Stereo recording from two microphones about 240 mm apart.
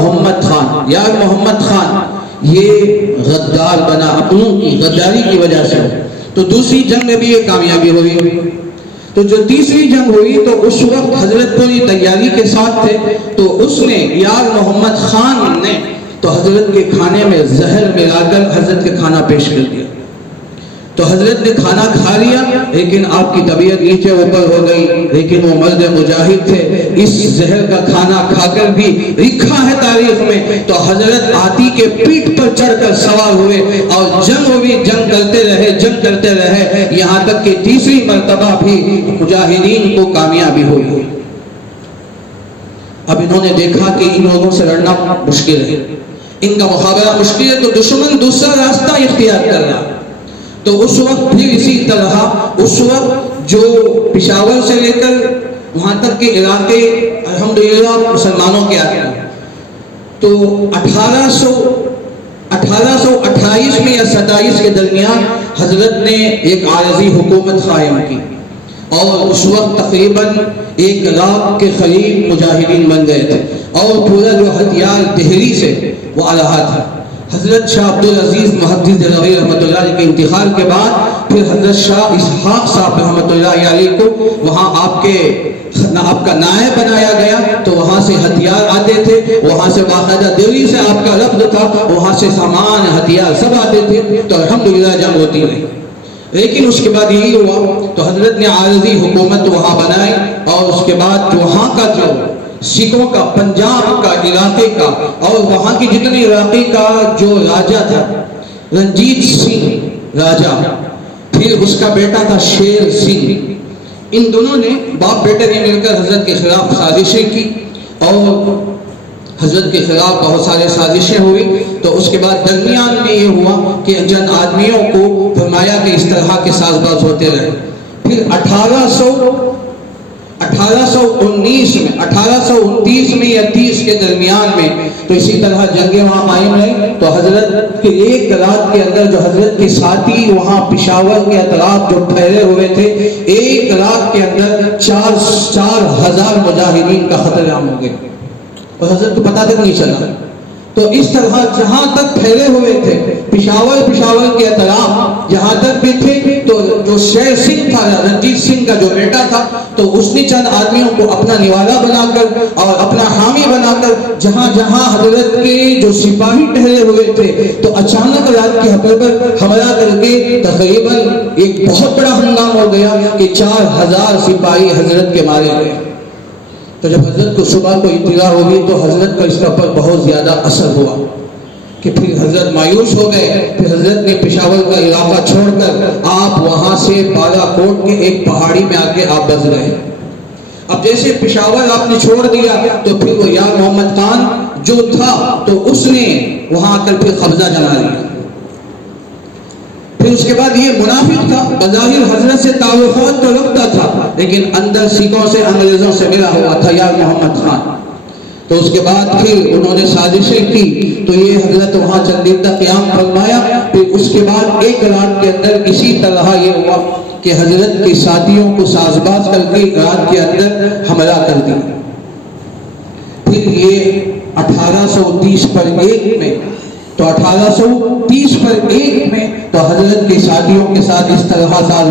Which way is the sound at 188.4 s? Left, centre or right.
Left.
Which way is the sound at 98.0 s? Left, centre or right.
Left.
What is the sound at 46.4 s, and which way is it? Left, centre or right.
A man's voice, left.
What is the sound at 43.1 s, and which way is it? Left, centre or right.
A man's voice, left.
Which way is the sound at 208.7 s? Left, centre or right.
Left.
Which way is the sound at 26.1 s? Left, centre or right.
Left.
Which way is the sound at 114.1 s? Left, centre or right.
Left.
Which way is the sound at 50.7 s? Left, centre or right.
Left.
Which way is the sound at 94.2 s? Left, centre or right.
Left.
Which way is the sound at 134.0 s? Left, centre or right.
Left.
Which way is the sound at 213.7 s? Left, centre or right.
Left.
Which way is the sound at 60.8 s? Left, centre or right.
Left.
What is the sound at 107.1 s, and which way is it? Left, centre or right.
Speech, left.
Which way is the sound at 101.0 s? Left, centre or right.
Left.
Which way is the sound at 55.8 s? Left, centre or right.
Left.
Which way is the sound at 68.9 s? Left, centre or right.
Left.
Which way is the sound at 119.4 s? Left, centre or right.
Left.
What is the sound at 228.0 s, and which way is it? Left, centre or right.
A man's voice, left.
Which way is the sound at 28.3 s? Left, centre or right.
Left.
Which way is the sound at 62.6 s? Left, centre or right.
Left.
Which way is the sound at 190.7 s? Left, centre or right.
Left.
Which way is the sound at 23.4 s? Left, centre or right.
Left.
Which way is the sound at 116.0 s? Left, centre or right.
Left.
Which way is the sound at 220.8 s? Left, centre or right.
Left.